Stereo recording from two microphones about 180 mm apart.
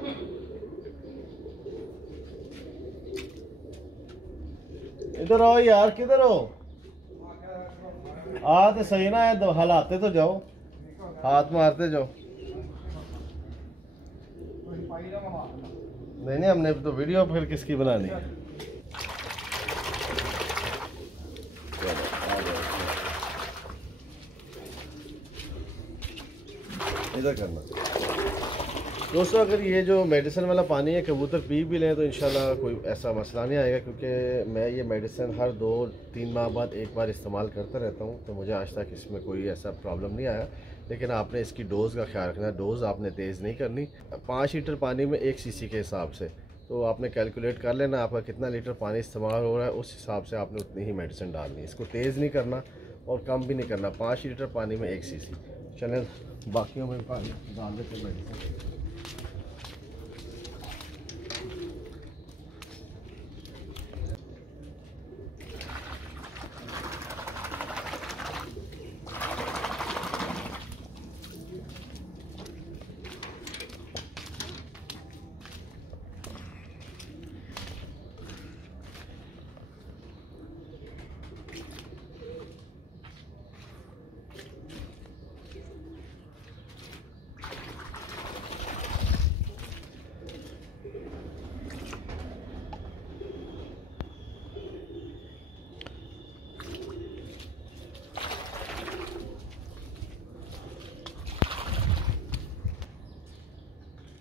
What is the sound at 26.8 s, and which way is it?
Pigeon, 5° right (ahead or behind).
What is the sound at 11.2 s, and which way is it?
A man's voice, 5° left (ahead or behind).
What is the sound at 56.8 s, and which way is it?
Speech, 10° left (ahead or behind).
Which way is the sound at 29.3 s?
5° left (ahead or behind).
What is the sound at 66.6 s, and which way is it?
Sewing machine, 15° right (ahead or behind).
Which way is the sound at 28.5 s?
35° left (ahead or behind).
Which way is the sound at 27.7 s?
20° left (ahead or behind).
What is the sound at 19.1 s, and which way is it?
Water, centre (ahead or behind).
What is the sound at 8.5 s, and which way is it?
A man's voice, 10° right (ahead or behind).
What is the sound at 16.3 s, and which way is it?
A man's voice, 5° right (ahead or behind).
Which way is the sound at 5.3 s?
15° right (ahead or behind).